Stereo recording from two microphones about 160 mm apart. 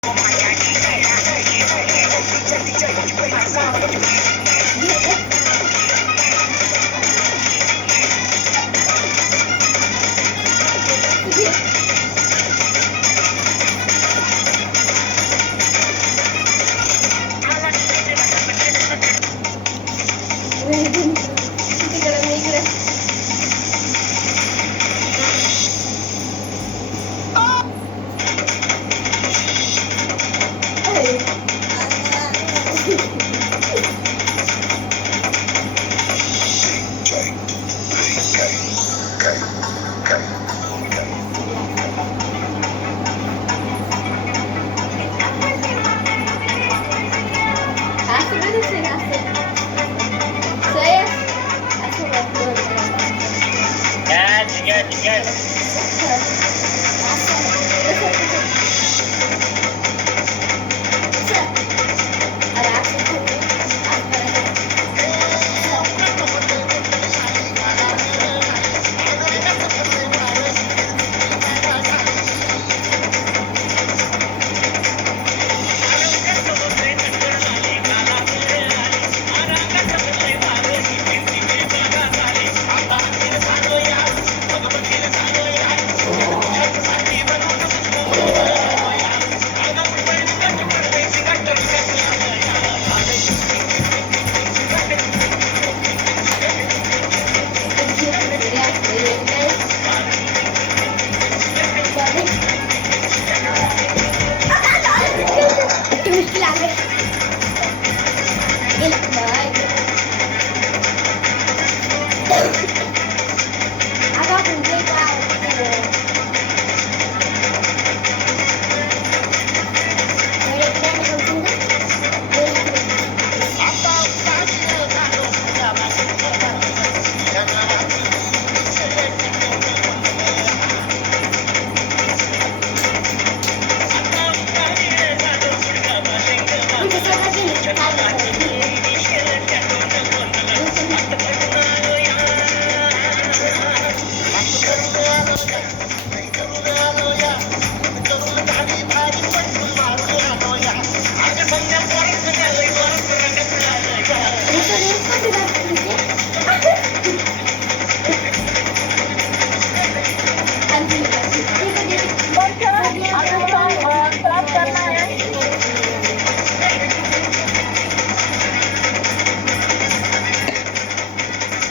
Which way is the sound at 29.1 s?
45° left (ahead or behind).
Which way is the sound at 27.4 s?
45° left (ahead or behind).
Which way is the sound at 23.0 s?
45° left (ahead or behind).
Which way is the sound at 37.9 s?
45° left (ahead or behind).